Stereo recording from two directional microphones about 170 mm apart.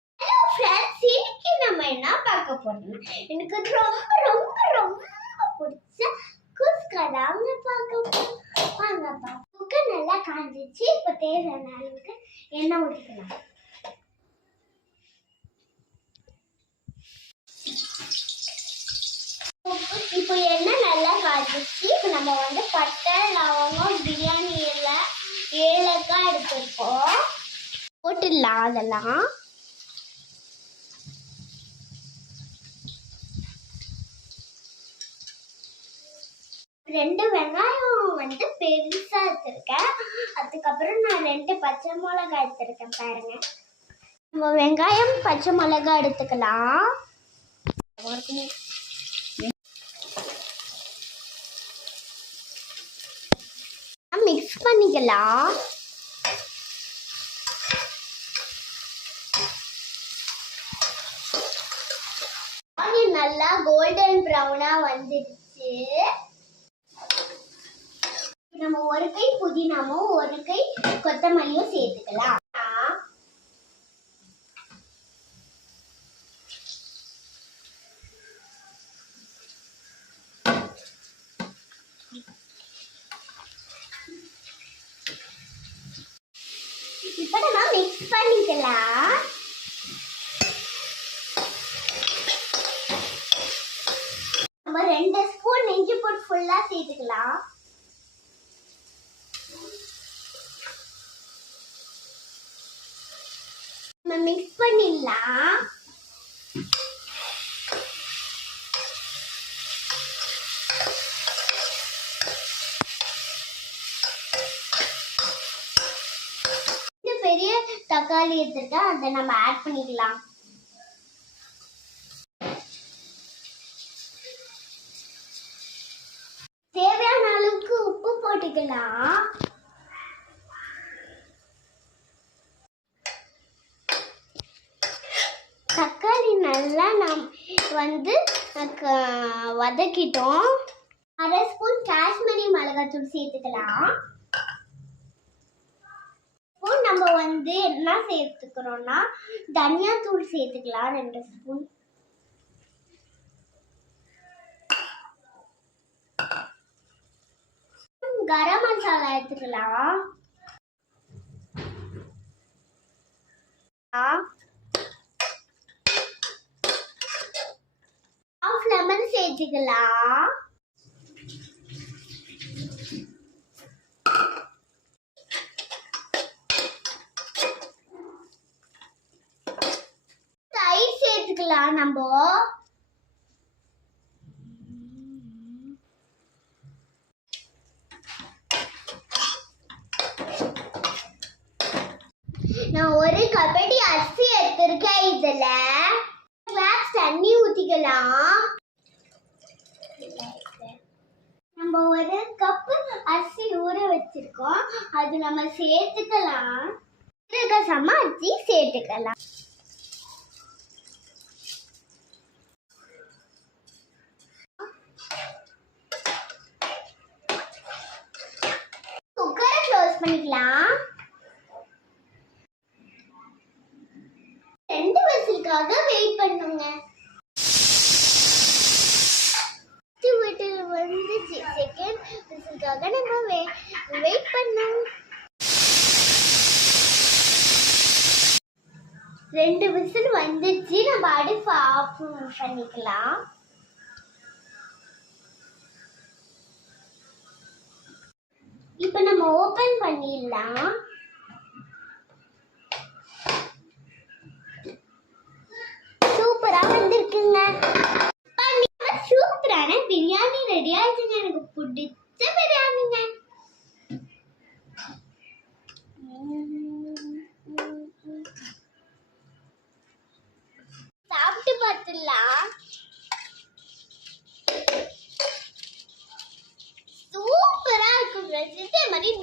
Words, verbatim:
Hello friends, இன்னைக்கு நம்ம என்ன பார்க்க போறோம்னா எனக்கு ரொம்ப ரொம்ப ரொம்ப பிடிச்ச குஸ்கா தான் பார்க்க போறோம். வாங்க பா. குஸ்கா நல்லா காஞ்சிச்சு. இப்போ தேவையான அளவுக்கு எண்ணெய் ஊத்திக்கலாம். இப்போ எண்ணெய் நல்லா காஞ்சிச்சு. இப்போ நம்ம வந்து பட்டை, லவங்கம், பிரியாணி இலை, ஏலக்காய் எடுத்துருக்கோம். போட்டுடலாம். அதெல்லாம் ரெண்டு வெங்காயம் வந்து பெருசா எடுத்திருக்கேன். அதுக்கப்புறம் நான் ரெண்டு பச்சை மிளகாய் எடுத்திருக்கேன். பாருங்க, நம்ம வெங்காயம் பச்சை மிளகாய் எடுத்துக்கலாம். மிக்ஸ் பண்ணிக்கலாம். நல்லா கோல்டன் ப்ரௌனா வந்துடுச்சு. நம்ம ஒரு கை புதினாமும் ஒரு கை கொத்தமல்லியும் சேர்த்துக்கலாம். இப்ப நம்ம மிக்ஸ் பண்ணிக்கலாம். நம்ம ரெண்டு ஸ்பூன் இஞ்சி பூண்டு ஃபுல்லா சேர்த்துக்கலாம். நம்ம மிக்ஸ் பண்ணிடலாம். இந்த பெரிய தக்காளி எடுத்துட்டு அதை நம்ம ஆட் பண்ணிக்கலாம். தேவையான அளவுக்கு உப்பு போட்டுக்கலாம். தக்காளி நல்லா நாம் வந்து வதக்கிட்டோம். அரை ஸ்பூன் காஷ்மீரி மிளகாத்தூள் சேர்த்துக்கலாம். ஸ்பூன் நம்ம வந்து என்ன சேர்த்துக்கிறோம்னா தனியா தூள் சேர்த்துக்கலாம். ரெண்டு ஸ்பூன். கரம் மசாலா எடுத்துக்கலாம். ஆஃப் லெமன் சேர்த்துக்கலாம். தயிர் சேர்த்துக்கலாம். நம்ம நான் ஒரு கபடி அரிசி எடுத்திருக்கேன். இதுல கிளாஸ் தண்ணி ஊத்திக்கலாம். நம்ம ஒரு கப்பு அரிசி ஊற வச்சிருக்கோம். அது நம்ம சேர்த்துக்கலாம். சமாச்சி சேர்த்துக்கலாம். குக்கரை க்ளோஸ் பண்ணிக்கலாம். ரெண்டு விசிலுக்காக வெயிட் பண்ணுங்க. வந்துச்சு செகண்ட் விசிலுக்காக நம்ம வெயிட் பண்ணோம். ரெண்டு விசில் வந்துச்சு. நம்ம அடுப்பு ஆஃப் பண்ணிக்கலாம். இப்ப நம்ம ஓபன் பண்ணிடலாம். சூப்பரா வந்திருக்குங்க. சூப்பரான பிரியாணி ரெடி ஆயிடுச்சுங்க. எனக்கு பிடிச்ச பிரியாணிங்க. சாப்பிட்டு பார்த்துடலாம். சூப்பரா இருக்கும்.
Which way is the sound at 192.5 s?
20° right (ahead or behind).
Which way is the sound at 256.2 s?
15° right (ahead or behind).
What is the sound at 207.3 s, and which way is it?
A child's voice, 5° right (ahead or behind).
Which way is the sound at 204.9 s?
30° right (ahead or behind).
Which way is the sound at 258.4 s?
30° right (ahead or behind).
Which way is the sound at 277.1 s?
35° right (ahead or behind).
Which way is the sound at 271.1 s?
30° right (ahead or behind).